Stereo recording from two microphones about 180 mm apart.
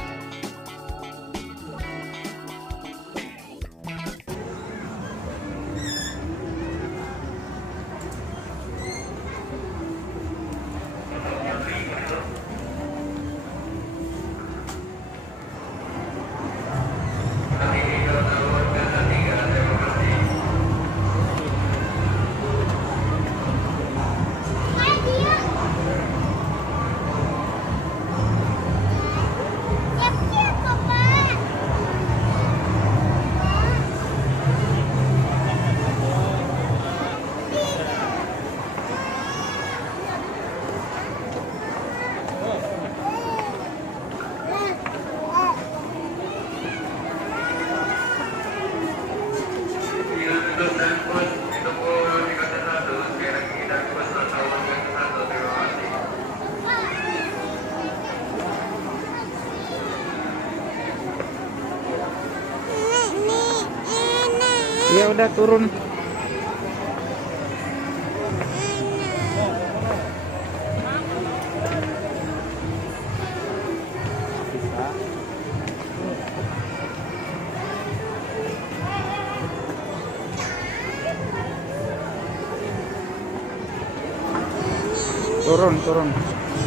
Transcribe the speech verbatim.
Ya udah turun. Turun, turun.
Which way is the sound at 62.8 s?
60° right (ahead or behind).